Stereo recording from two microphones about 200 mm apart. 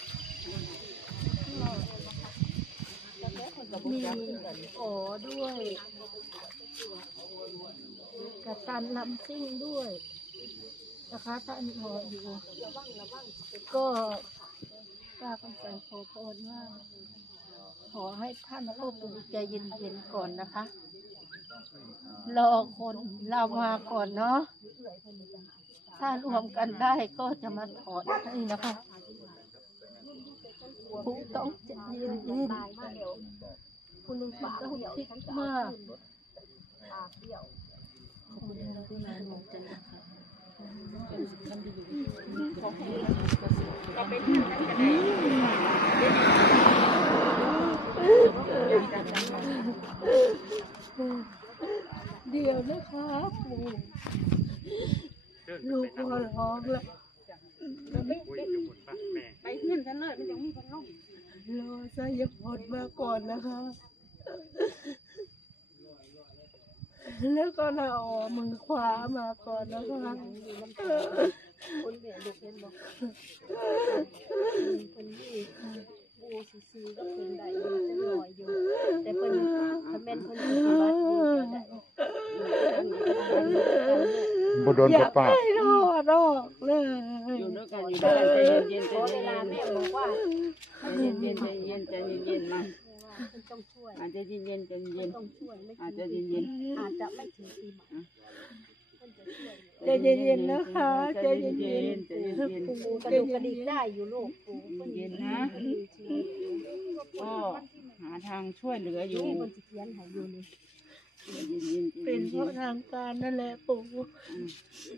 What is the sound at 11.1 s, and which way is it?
Speech, 5° right (ahead or behind).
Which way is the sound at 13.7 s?
Centre (ahead or behind).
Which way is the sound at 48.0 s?
10° left (ahead or behind).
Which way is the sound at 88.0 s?
10° left (ahead or behind).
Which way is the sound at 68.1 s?
30° left (ahead or behind).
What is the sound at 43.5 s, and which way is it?
Speech, 40° left (ahead or behind).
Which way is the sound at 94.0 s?
25° left (ahead or behind).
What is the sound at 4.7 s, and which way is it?
Speech, 5° right (ahead or behind).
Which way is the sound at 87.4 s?
30° left (ahead or behind).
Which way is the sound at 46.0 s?
55° left (ahead or behind).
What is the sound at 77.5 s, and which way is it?
Speech, 15° left (ahead or behind).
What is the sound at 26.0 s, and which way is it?
A woman's voice, 10° right (ahead or behind).